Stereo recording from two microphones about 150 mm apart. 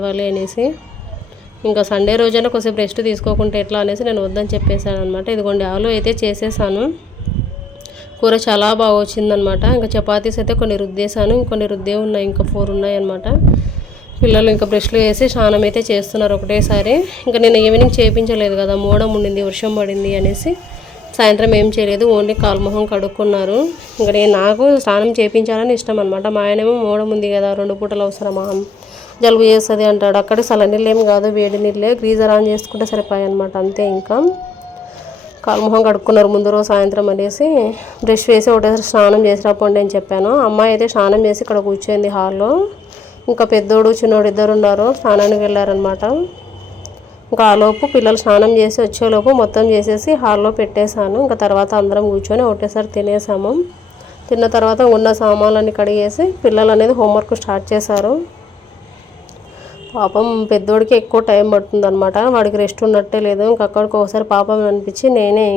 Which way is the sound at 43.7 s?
15° left (ahead or behind).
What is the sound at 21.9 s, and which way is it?
A woman's voice, centre (ahead or behind).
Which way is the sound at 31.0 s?
25° left (ahead or behind).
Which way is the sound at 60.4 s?
20° right (ahead or behind).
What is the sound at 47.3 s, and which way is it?
A woman's voice, 10° left (ahead or behind).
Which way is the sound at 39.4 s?
10° left (ahead or behind).